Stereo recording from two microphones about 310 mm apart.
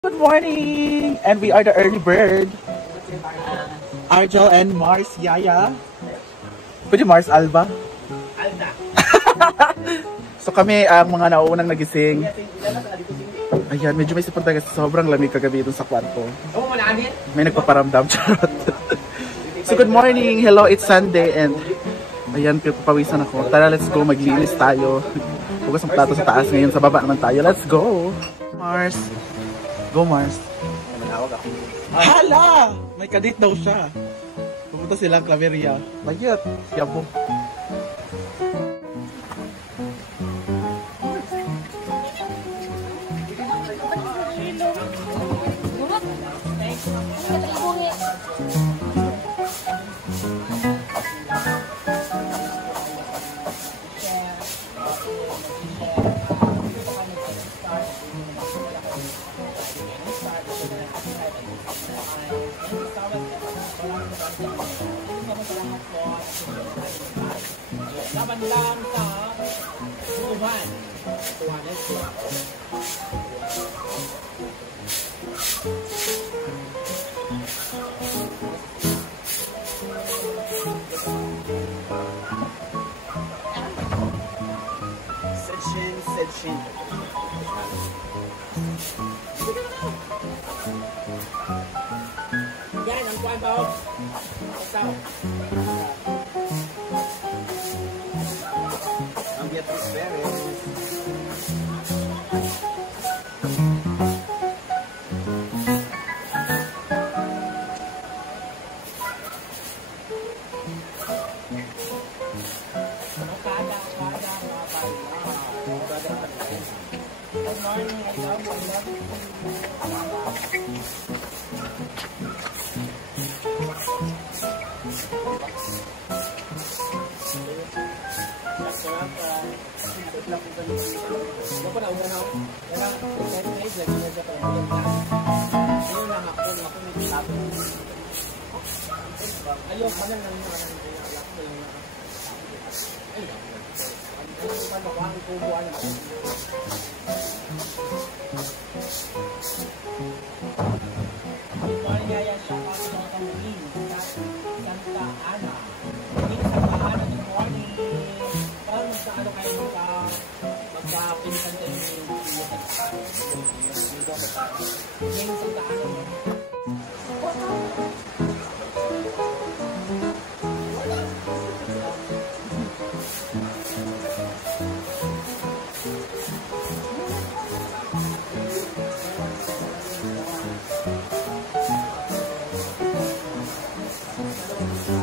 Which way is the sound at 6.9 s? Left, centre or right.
Centre.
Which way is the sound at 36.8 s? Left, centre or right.
Centre.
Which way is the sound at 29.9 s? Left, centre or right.
Centre.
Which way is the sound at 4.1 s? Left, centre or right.
Centre.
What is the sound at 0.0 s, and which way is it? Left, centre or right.
Speech, centre.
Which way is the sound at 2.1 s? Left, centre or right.
Centre.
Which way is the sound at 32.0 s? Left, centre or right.
Centre.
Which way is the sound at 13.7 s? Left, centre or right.
Centre.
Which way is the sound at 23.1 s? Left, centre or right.
Centre.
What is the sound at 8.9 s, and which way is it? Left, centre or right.
Speech, centre.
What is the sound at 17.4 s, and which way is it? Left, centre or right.
Speech, centre.